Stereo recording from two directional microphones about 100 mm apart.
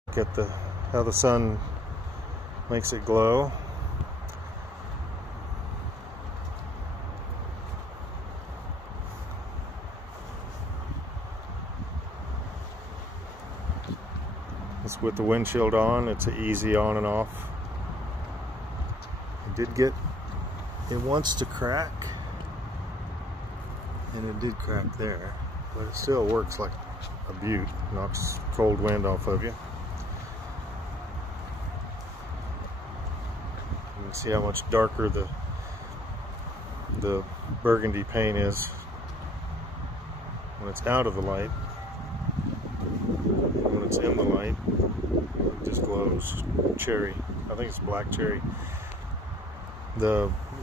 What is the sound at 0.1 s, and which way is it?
Speech, 25° right (ahead or behind).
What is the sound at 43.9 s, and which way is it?
Speech, 25° right (ahead or behind).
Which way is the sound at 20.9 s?
45° right (ahead or behind).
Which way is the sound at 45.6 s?
25° right (ahead or behind).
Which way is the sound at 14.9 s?
25° right (ahead or behind).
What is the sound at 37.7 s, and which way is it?
Speech, 25° right (ahead or behind).